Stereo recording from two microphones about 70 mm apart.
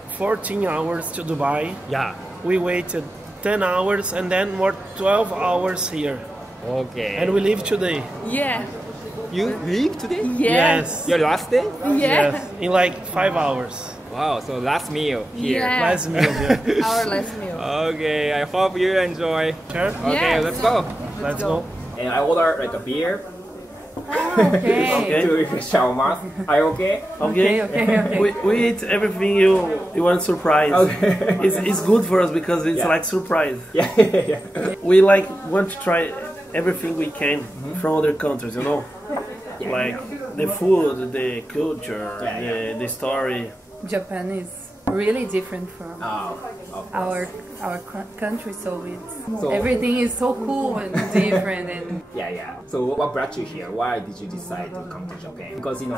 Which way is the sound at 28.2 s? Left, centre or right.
Centre.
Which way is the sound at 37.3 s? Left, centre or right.
Left.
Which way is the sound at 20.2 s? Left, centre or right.
Centre.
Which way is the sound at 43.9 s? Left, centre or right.
Right.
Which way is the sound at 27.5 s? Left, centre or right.
Centre.